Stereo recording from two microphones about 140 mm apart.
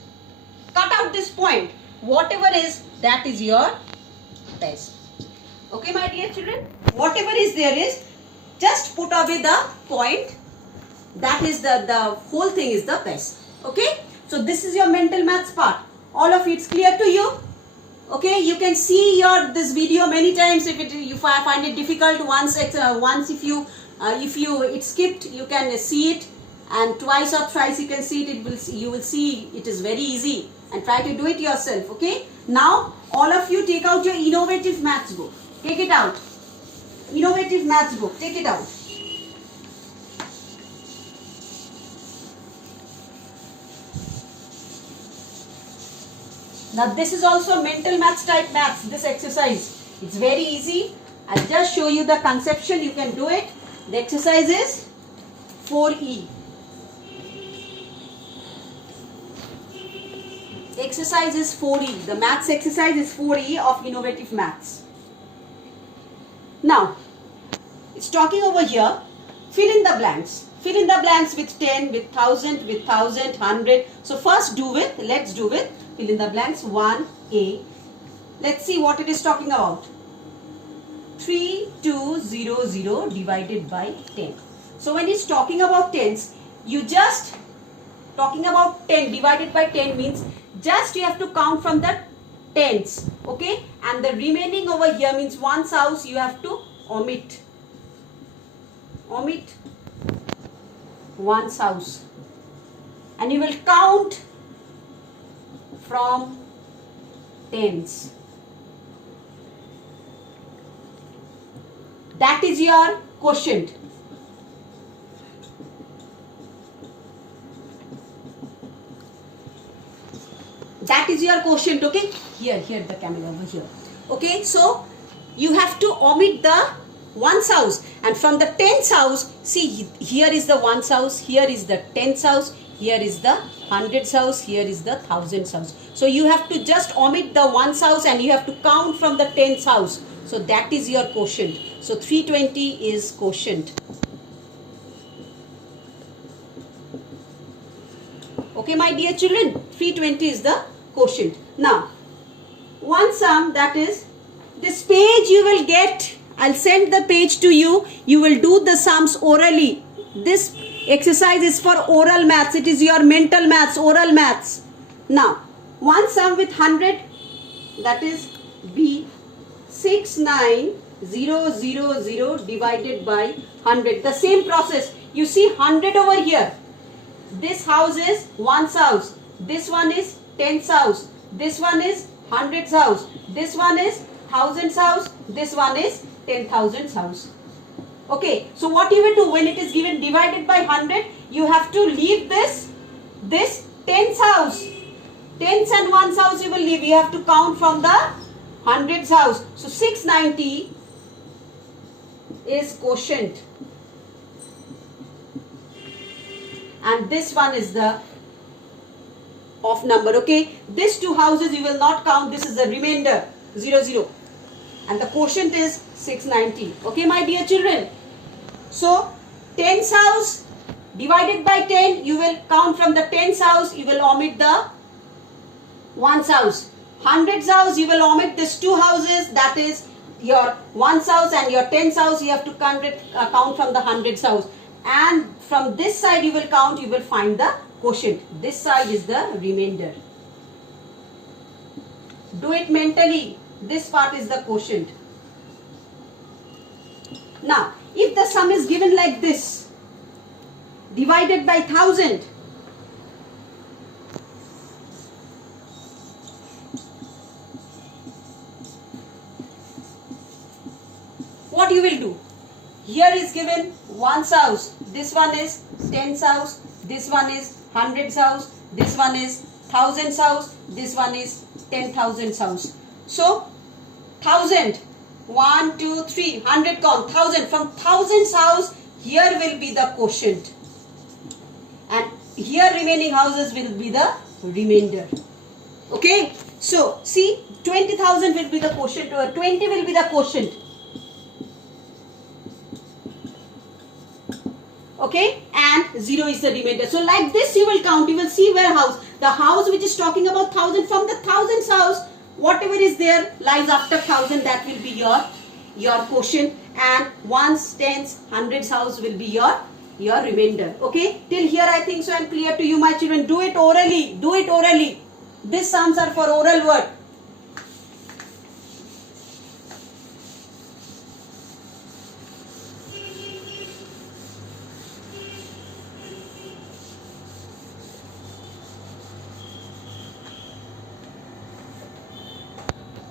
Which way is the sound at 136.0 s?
70° right (ahead or behind).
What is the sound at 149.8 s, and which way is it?
A woman's voice, 55° right (ahead or behind).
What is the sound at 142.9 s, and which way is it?
A woman's voice, 70° right (ahead or behind).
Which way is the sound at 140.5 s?
65° right (ahead or behind).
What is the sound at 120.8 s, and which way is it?
A woman's voice, 70° right (ahead or behind).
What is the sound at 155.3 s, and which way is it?
A woman's voice, 65° right (ahead or behind).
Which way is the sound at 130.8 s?
65° right (ahead or behind).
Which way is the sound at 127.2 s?
90° right.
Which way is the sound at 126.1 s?
70° right (ahead or behind).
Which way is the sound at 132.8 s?
65° right (ahead or behind).